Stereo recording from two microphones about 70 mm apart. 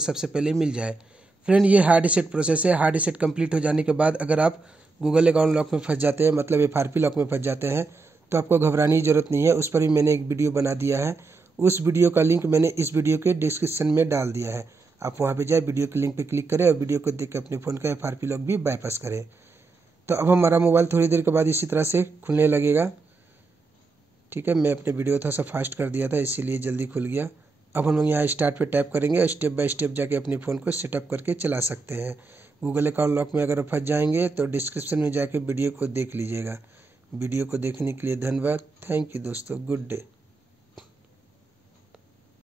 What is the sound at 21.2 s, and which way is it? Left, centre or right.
A man's voice, right.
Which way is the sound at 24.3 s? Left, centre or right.
Right.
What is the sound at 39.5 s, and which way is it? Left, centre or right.
Speech, right.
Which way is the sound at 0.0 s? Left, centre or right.
Centre.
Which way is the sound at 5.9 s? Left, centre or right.
Right.